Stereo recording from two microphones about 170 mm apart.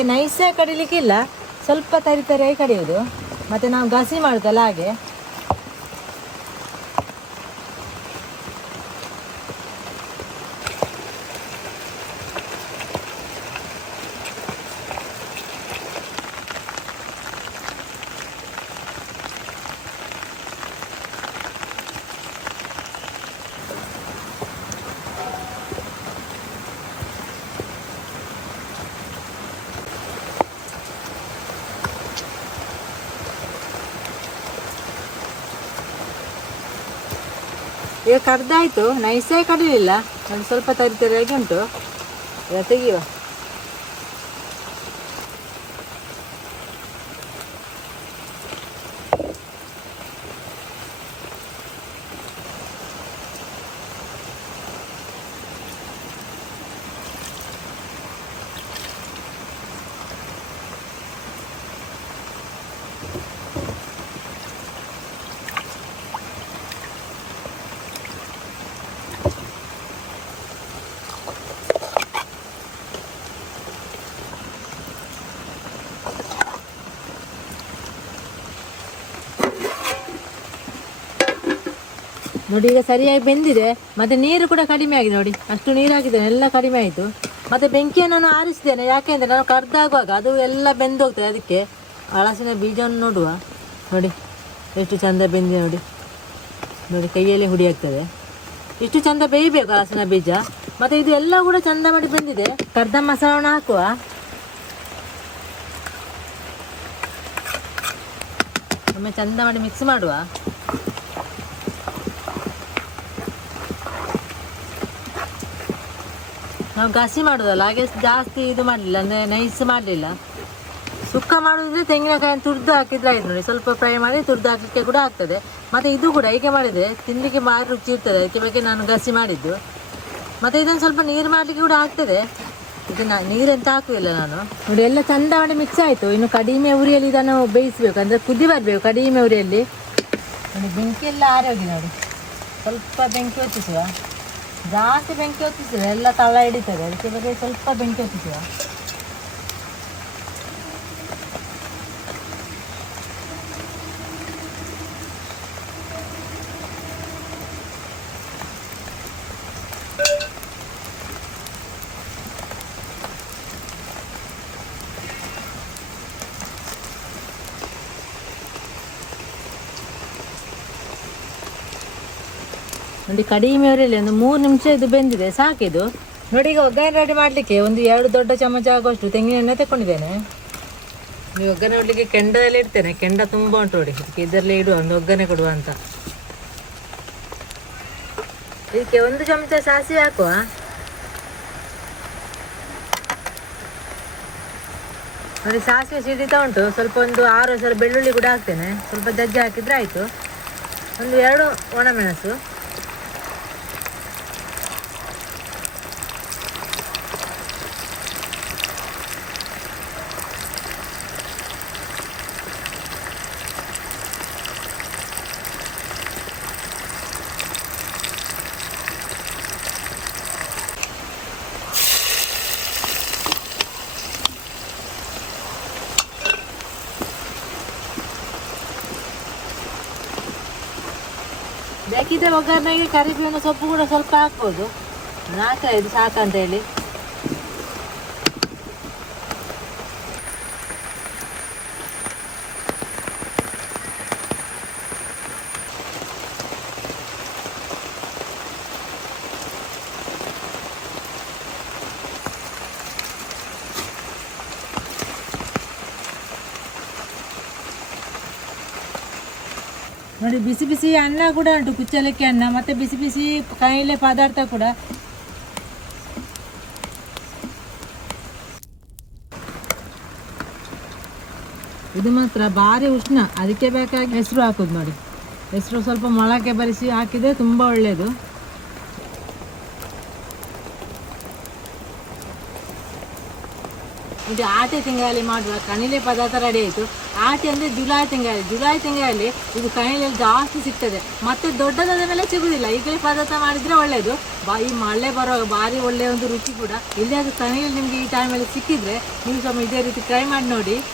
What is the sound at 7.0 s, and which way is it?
Rain on surface, 5° right (ahead or behind).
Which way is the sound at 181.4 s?
65° right (ahead or behind).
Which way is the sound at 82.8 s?
30° left (ahead or behind).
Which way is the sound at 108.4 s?
5° right (ahead or behind).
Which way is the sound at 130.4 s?
20° left (ahead or behind).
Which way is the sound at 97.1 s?
35° left (ahead or behind).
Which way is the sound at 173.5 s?
35° left (ahead or behind).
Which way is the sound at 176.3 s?
55° right (ahead or behind).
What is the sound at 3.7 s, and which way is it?
Speech, 30° right (ahead or behind).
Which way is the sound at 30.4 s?
10° right (ahead or behind).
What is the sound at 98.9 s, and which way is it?
Speech, 30° left (ahead or behind).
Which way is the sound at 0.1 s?
35° right (ahead or behind).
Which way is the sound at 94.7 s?
35° left (ahead or behind).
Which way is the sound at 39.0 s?
30° right (ahead or behind).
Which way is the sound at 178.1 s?
40° right (ahead or behind).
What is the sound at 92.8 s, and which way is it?
Speech, 35° left (ahead or behind).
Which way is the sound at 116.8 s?
35° left (ahead or behind).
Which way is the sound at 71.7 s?
10° right (ahead or behind).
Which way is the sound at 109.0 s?
30° left (ahead or behind).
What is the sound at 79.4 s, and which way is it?
Wood, 5° right (ahead or behind).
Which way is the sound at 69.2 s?
Centre (ahead or behind).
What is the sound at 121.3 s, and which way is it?
Speech, 20° left (ahead or behind).